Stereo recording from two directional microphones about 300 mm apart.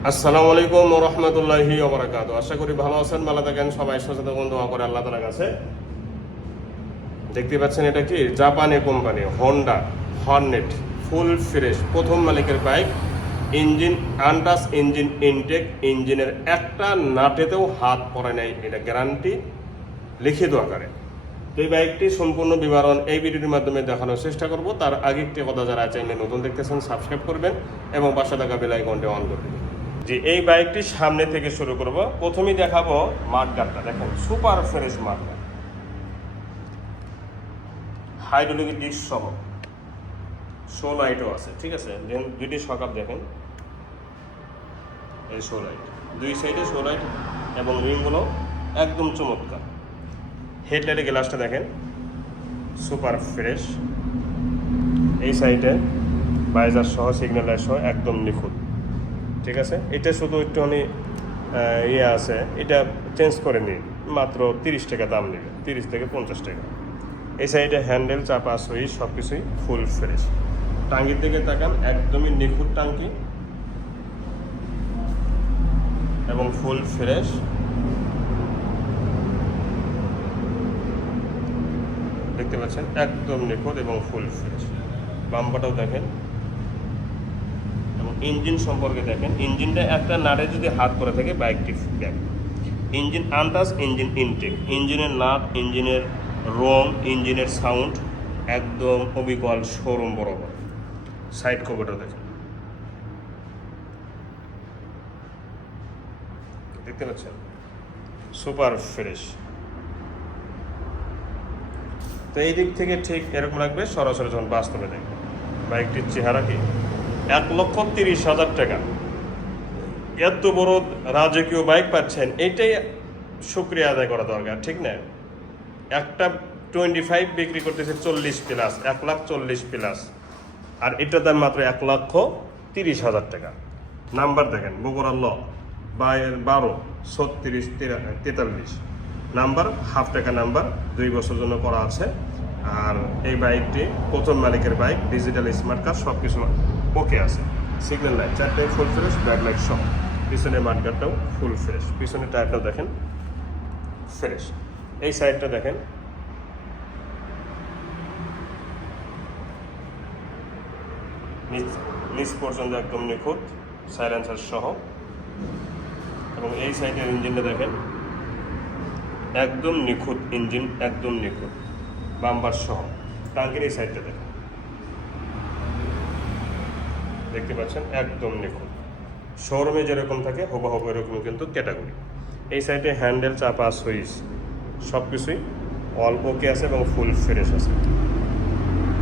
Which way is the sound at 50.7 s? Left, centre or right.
Centre.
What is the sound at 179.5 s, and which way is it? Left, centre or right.
A man's voice, centre.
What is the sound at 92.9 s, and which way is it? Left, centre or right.
Speech, centre.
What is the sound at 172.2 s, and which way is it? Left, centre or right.
A man's voice, centre.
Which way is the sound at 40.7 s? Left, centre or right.
Centre.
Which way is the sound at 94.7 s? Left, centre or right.
Centre.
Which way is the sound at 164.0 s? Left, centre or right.
Centre.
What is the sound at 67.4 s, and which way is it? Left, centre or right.
Speech, centre.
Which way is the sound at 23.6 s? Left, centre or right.
Centre.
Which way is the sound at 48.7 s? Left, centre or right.
Centre.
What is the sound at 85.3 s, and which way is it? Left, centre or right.
Speech, centre.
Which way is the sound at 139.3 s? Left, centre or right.
Centre.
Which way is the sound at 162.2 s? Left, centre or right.
Centre.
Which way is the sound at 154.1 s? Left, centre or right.
Centre.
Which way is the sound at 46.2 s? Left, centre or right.
Centre.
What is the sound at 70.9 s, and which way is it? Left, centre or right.
A man's voice, centre.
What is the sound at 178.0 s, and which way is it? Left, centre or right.
A man's voice, centre.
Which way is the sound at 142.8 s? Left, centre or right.
Centre.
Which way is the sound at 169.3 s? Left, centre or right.
Centre.